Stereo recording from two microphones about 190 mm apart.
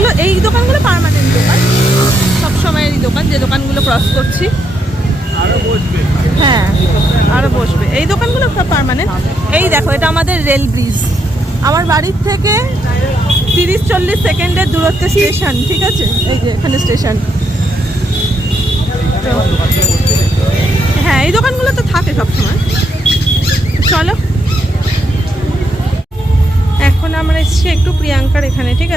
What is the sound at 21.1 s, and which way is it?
Speech, centre (ahead or behind).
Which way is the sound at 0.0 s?
10° right (ahead or behind).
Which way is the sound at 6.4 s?
20° right (ahead or behind).